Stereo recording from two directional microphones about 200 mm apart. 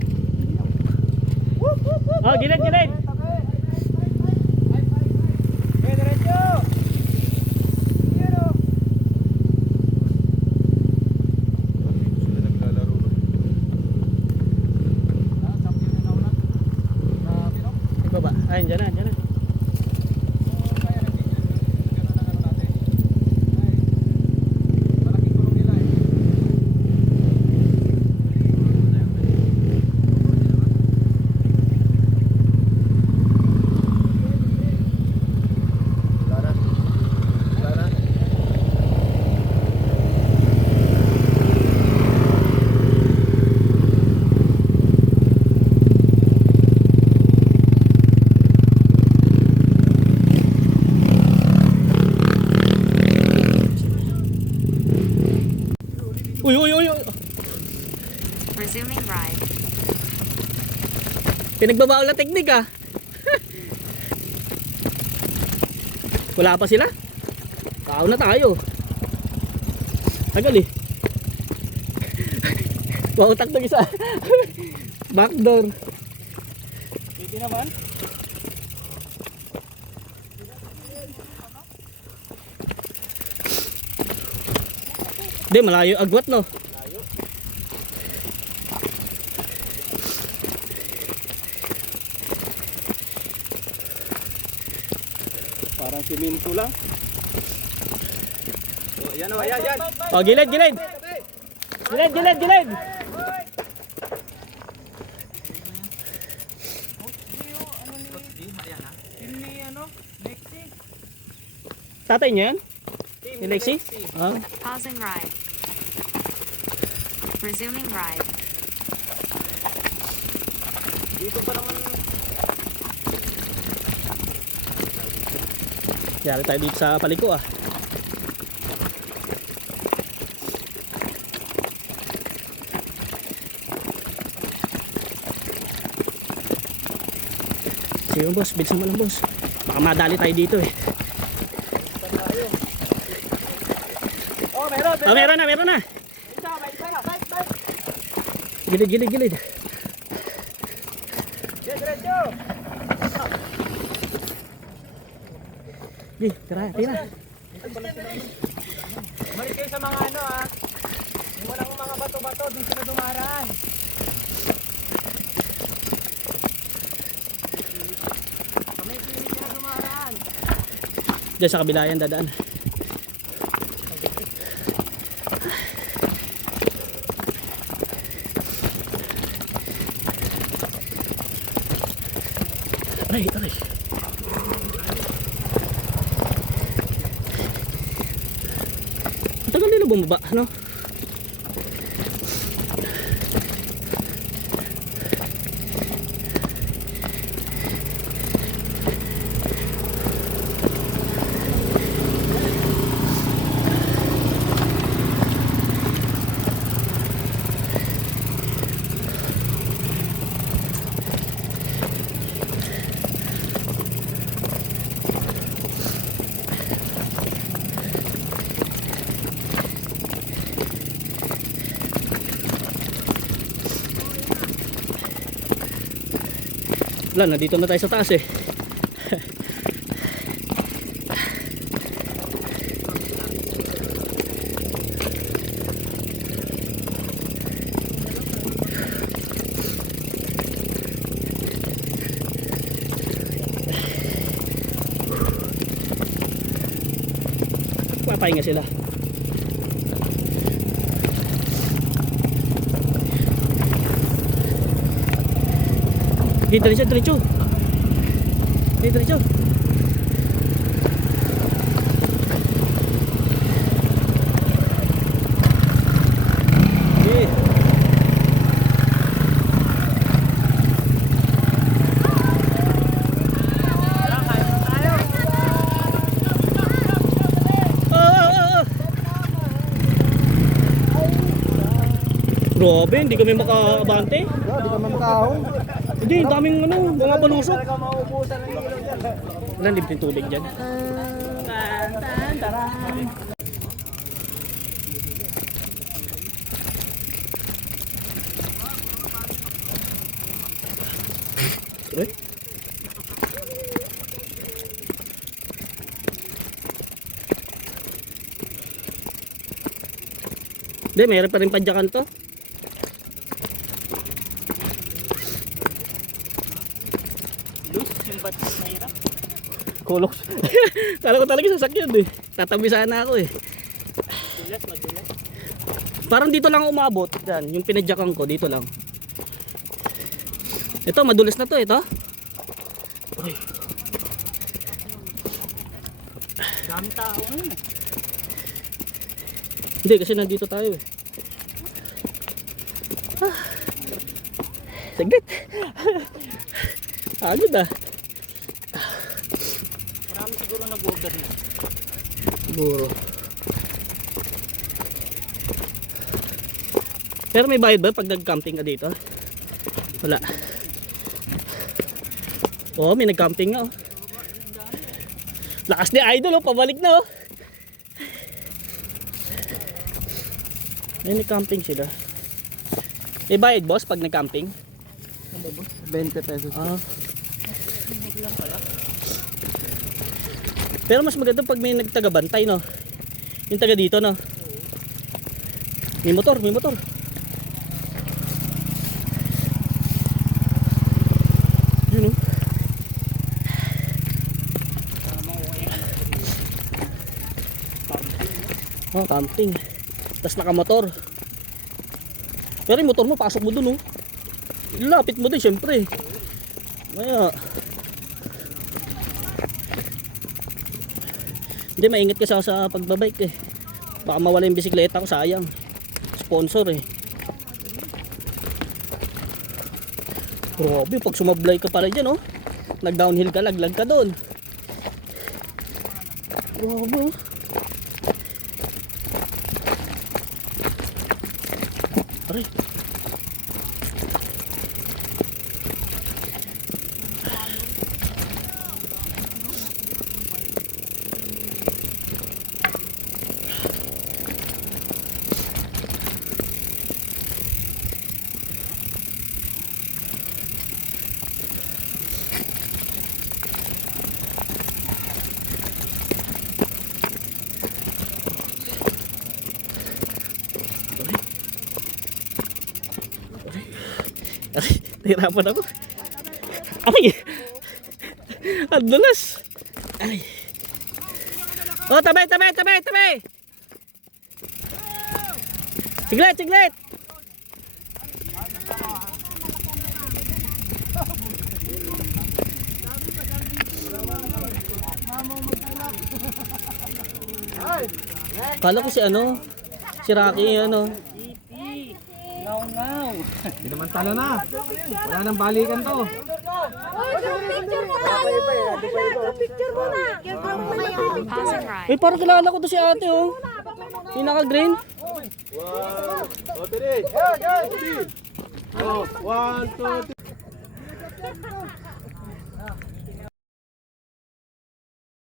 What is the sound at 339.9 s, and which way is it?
Speech, 30° right (ahead or behind).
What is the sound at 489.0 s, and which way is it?
Speech, 65° right (ahead or behind).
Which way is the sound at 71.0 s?
45° left (ahead or behind).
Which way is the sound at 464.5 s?
60° right (ahead or behind).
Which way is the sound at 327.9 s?
50° right (ahead or behind).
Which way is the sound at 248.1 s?
45° right (ahead or behind).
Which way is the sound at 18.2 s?
45° right (ahead or behind).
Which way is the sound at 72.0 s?
50° right (ahead or behind).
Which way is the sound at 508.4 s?
30° left (ahead or behind).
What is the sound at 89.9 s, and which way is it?
Vehicle, 45° left (ahead or behind).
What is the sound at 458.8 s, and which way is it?
Vehicle, 35° left (ahead or behind).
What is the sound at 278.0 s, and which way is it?
Music, 55° right (ahead or behind).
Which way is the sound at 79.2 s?
35° left (ahead or behind).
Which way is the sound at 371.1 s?
55° right (ahead or behind).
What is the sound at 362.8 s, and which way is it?
Speech, 65° right (ahead or behind).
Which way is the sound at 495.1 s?
30° right (ahead or behind).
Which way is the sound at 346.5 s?
60° right (ahead or behind).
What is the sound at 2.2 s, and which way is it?
Speech, 40° right (ahead or behind).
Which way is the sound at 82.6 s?
50° left (ahead or behind).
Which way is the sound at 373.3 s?
60° right (ahead or behind).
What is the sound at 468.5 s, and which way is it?
Speech, 60° right (ahead or behind).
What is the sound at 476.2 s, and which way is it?
Speech, 40° right (ahead or behind).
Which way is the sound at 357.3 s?
45° right (ahead or behind).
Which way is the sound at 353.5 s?
50° left (ahead or behind).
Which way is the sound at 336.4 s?
60° right (ahead or behind).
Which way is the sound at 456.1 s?
50° left (ahead or behind).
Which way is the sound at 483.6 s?
50° left (ahead or behind).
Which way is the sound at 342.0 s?
30° left (ahead or behind).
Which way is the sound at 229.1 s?
65° right (ahead or behind).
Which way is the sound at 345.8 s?
25° right (ahead or behind).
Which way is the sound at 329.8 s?
50° left (ahead or behind).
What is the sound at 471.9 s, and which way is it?
Speech, 60° right (ahead or behind).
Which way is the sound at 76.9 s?
40° left (ahead or behind).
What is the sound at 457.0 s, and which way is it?
Vehicle, 45° left (ahead or behind).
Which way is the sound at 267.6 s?
35° left (ahead or behind).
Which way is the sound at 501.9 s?
40° right (ahead or behind).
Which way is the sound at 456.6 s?
55° left (ahead or behind).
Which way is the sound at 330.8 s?
50° right (ahead or behind).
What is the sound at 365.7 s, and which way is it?
Speech, 55° right (ahead or behind).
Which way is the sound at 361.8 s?
40° left (ahead or behind).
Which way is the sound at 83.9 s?
40° left (ahead or behind).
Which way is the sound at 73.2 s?
45° right (ahead or behind).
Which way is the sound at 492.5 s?
10° right (ahead or behind).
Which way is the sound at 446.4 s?
50° left (ahead or behind).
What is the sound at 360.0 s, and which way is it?
Speech, 50° right (ahead or behind).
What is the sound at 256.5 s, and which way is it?
Speech, 50° right (ahead or behind).